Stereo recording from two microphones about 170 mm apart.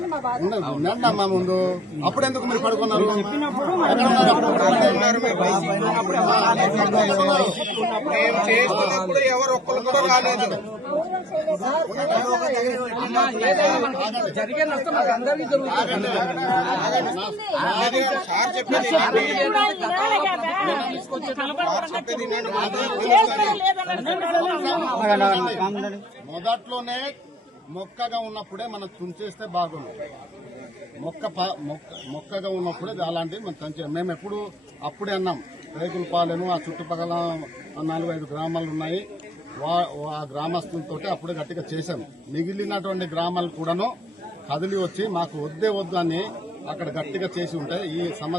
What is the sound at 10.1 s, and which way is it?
Speech, 90° right.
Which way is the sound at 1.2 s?
10° right (ahead or behind).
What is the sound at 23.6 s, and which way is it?
A man's voice, 10° right (ahead or behind).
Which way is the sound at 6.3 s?
45° right (ahead or behind).